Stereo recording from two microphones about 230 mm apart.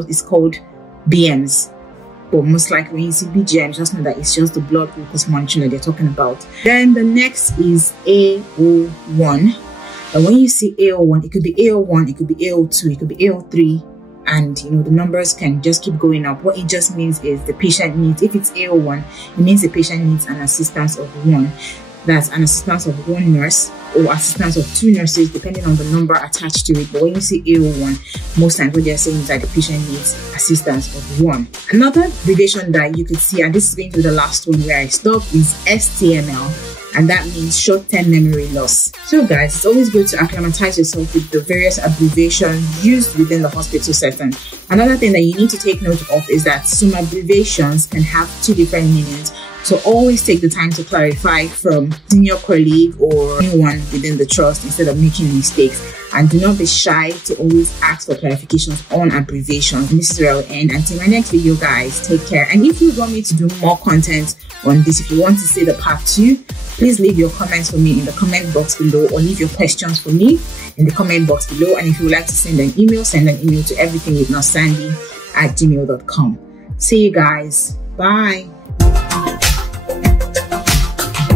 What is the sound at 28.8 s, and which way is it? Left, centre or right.
Speech, centre.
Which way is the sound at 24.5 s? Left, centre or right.
Centre.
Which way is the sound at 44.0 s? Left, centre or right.
Right.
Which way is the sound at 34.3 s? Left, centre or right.
Centre.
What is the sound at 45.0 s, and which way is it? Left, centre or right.
Speech, centre.